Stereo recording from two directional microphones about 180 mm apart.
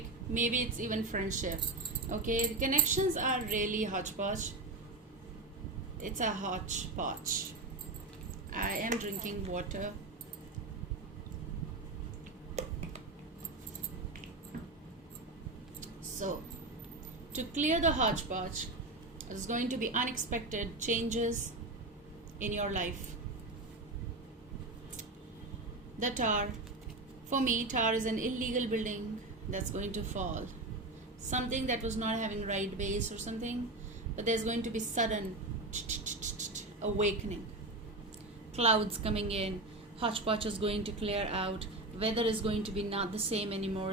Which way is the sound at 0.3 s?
45° right (ahead or behind).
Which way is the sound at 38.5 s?
35° right (ahead or behind).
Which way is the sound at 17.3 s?
45° right (ahead or behind).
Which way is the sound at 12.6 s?
35° right (ahead or behind).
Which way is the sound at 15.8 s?
45° right (ahead or behind).